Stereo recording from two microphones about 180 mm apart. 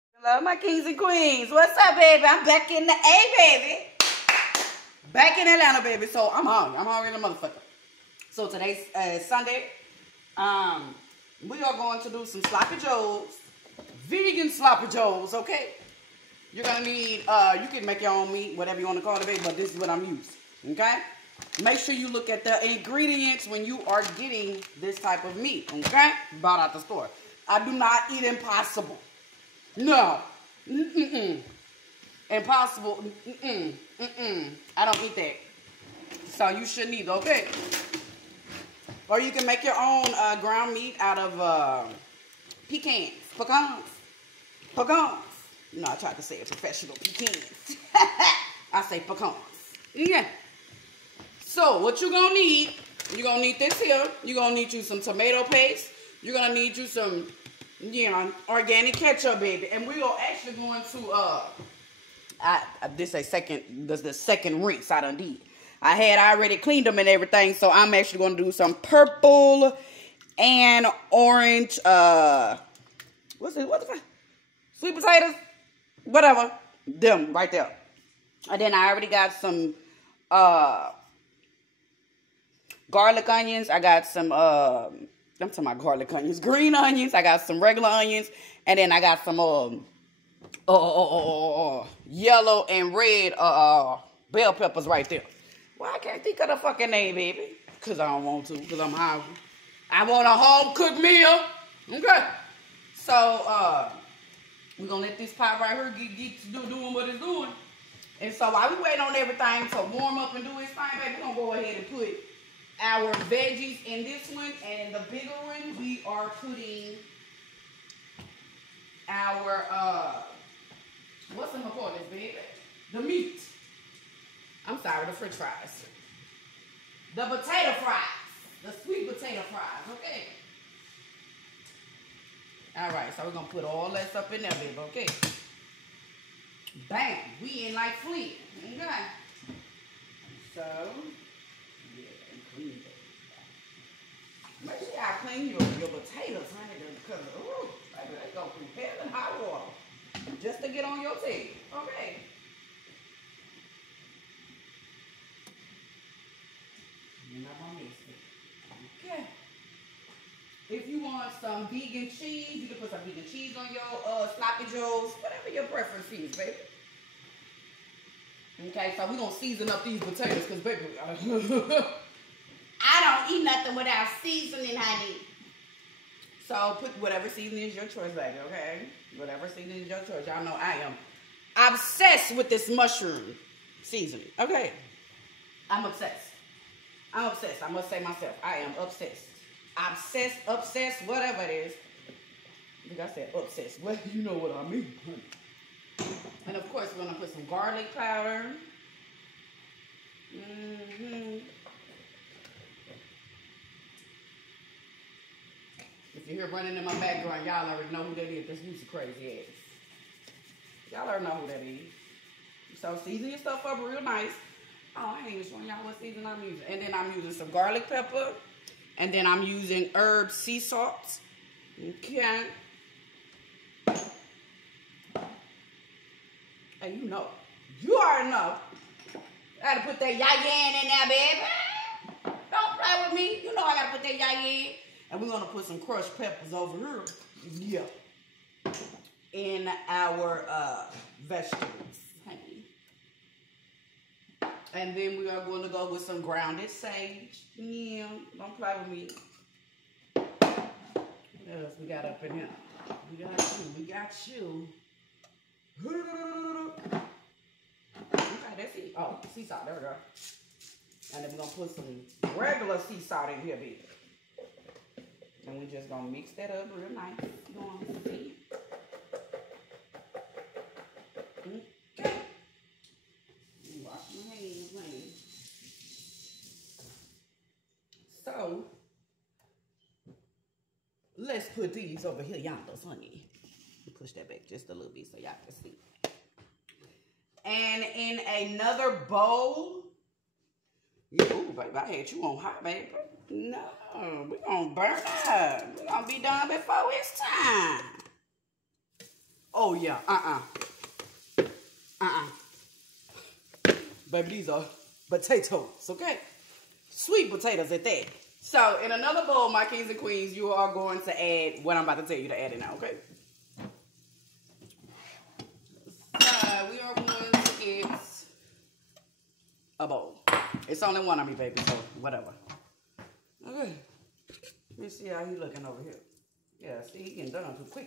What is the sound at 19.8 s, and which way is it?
A man's voice, 30° left (ahead or behind).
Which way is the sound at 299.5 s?
25° left (ahead or behind).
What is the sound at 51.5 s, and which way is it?
Speech, 25° left (ahead or behind).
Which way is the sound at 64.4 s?
25° left (ahead or behind).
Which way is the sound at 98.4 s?
25° left (ahead or behind).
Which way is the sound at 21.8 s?
30° left (ahead or behind).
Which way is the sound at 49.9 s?
40° left (ahead or behind).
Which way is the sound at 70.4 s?
35° left (ahead or behind).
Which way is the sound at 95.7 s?
5° left (ahead or behind).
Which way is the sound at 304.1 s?
35° left (ahead or behind).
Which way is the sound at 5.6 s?
15° left (ahead or behind).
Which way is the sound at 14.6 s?
15° left (ahead or behind).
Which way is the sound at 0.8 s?
10° left (ahead or behind).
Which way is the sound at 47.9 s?
20° left (ahead or behind).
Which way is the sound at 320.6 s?
40° left (ahead or behind).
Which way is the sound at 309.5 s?
20° left (ahead or behind).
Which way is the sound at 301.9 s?
10° left (ahead or behind).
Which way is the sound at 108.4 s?
15° left (ahead or behind).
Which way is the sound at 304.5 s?
20° left (ahead or behind).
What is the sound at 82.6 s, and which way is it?
Speech, 40° left (ahead or behind).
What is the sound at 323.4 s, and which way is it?
Speech, 30° left (ahead or behind).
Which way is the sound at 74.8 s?
10° left (ahead or behind).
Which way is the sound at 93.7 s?
25° left (ahead or behind).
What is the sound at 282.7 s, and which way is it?
Speech, 25° left (ahead or behind).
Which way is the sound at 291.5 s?
20° left (ahead or behind).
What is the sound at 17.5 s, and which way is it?
A man's voice, 20° left (ahead or behind).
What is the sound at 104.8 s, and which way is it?
A man's voice, 20° left (ahead or behind).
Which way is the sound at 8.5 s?
10° left (ahead or behind).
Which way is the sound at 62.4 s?
15° left (ahead or behind).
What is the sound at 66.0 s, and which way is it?
Speech, 40° left (ahead or behind).